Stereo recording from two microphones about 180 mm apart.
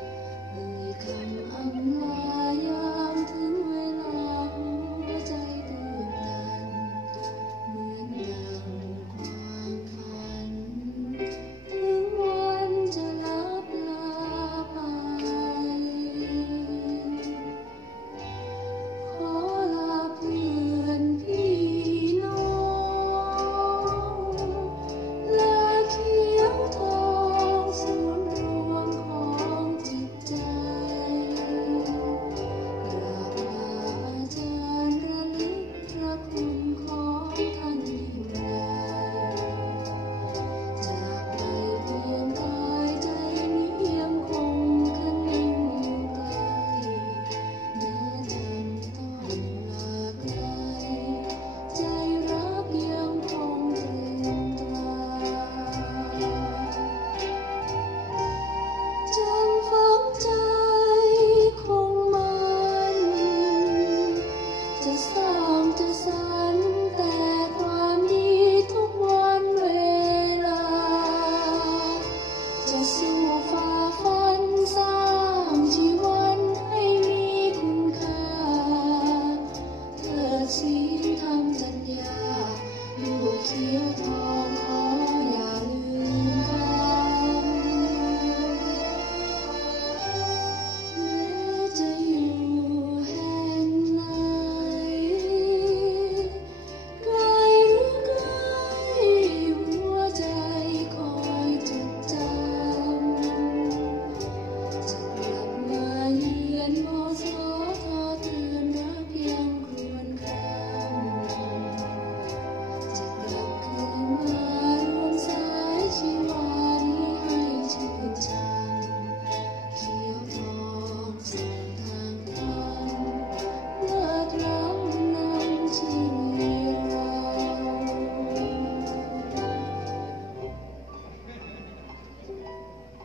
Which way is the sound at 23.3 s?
15° right (ahead or behind).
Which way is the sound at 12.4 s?
15° right (ahead or behind).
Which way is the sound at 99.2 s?
15° right (ahead or behind).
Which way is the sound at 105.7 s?
15° right (ahead or behind).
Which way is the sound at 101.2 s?
15° right (ahead or behind).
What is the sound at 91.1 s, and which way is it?
Music, 15° right (ahead or behind).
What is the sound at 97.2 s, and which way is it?
Music, 15° right (ahead or behind).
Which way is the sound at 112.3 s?
15° right (ahead or behind).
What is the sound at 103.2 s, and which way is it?
Music, 15° right (ahead or behind).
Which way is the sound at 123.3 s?
15° right (ahead or behind).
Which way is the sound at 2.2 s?
15° right (ahead or behind).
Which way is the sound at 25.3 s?
15° right (ahead or behind).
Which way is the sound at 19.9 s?
15° right (ahead or behind).